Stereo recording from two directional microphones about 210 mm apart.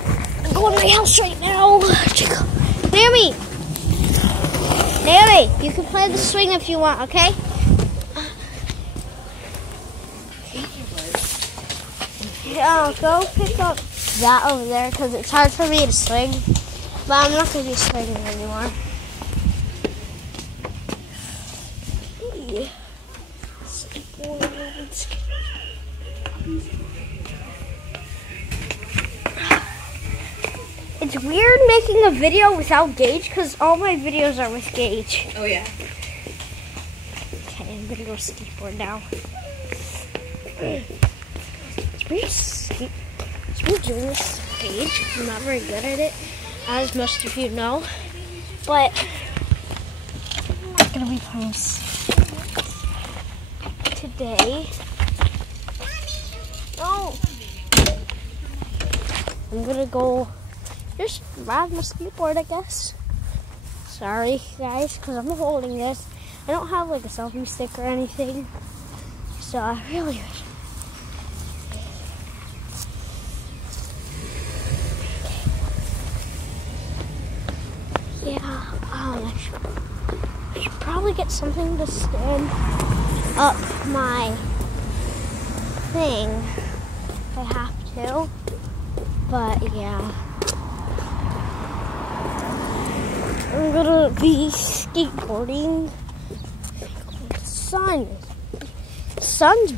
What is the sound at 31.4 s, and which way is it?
Speech, 10° left (ahead or behind).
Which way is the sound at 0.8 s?
30° right (ahead or behind).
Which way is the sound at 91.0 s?
Centre (ahead or behind).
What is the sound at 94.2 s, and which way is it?
Speech, 30° left (ahead or behind).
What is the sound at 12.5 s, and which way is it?
Speech, 5° left (ahead or behind).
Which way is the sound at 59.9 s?
10° right (ahead or behind).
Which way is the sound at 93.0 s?
50° left (ahead or behind).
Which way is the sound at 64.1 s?
20° right (ahead or behind).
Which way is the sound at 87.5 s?
5° right (ahead or behind).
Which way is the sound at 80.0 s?
5° right (ahead or behind).